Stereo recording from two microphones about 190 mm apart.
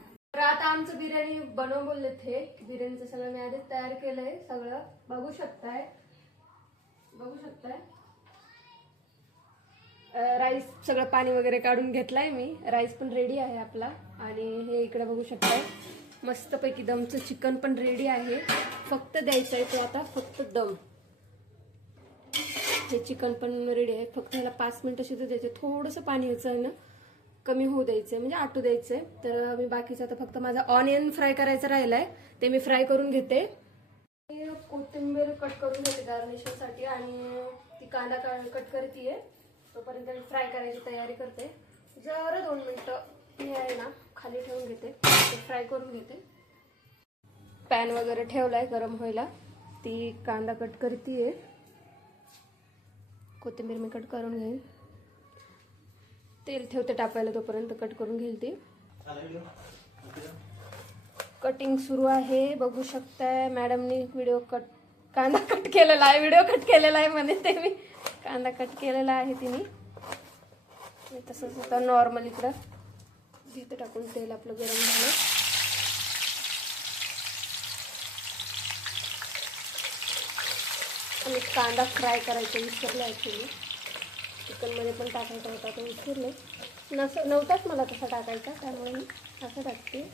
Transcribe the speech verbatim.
तर आता आमचं बिर्याणी बनव बोलले थे बिर्याणीचं सगळं मी आधीच तयार केलंय सगळं बघू शकताय बघू शकताय राईस सगळं पाणी वगैरे काढून घेतलाय मी राईस पण रेडी आहे आपला आणि हे इकडे बघू शकताय मस्तपैकी दमचं चिकन पण रेडी आहे फक्त द्यायचं आहे तो आता फक्त दम हे चिकन पण रेडी आहे फक्त ह्याला पाच मिनिटं शिजू द्यायचं थोडंसं पाणी ह्याचं ना कमी होऊ द्यायचंय म्हणजे आटू द्यायचंय तर मी बाकीचं आता फक्त माझा ऑनियन फ्राय करायचं राहिलाय ते मी फ्राय करून घेते कोथिंबीर कट करून घेते गार्निशिंगसाठी आणि ती कांदा कट करतीये तोपर्यंत मी फ्राय करायची तयारी करते जरा दोन मिनिटं मी आहे ना खाली ठेवून घेते फ्राय करून घेते पॅन वगैरे ठेवलाय गरम व्हायला ती कांदा कट करतीये कोथिंबीर मी कट करून घेईन तेल ठेवते टाकायला तोपर्यंत कट करून घेईल ती कटिंग सुरू आहे बघू शकताय मॅडमनी व्हिडिओ कट कांदा कट केलेला आहे व्हिडिओ कट केलेला आहे म्हणे ते मी कांदा कट केलेला आहे तिने मी तसंच आता नॉर्मल इकडं इथं टाकून तेल आपलं गरम झालं आणि कांदा फ्राय करायचं विसरलं ॲक्च्युली चिकनमध्ये पण टाकायचा होता तो विसरले नस नव्हताच मला तसा टाकायचा त्यामुळे मी असं टाकते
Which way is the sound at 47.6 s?
Centre (ahead or behind).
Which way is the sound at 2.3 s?
20° right (ahead or behind).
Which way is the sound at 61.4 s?
Centre (ahead or behind).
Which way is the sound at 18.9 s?
40° right (ahead or behind).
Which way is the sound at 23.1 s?
35° right (ahead or behind).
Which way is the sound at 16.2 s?
60° right (ahead or behind).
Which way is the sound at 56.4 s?
5° right (ahead or behind).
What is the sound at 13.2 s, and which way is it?
A woman's voice, 40° right (ahead or behind).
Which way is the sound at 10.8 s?
45° right (ahead or behind).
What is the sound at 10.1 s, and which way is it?
A woman's voice, 30° right (ahead or behind).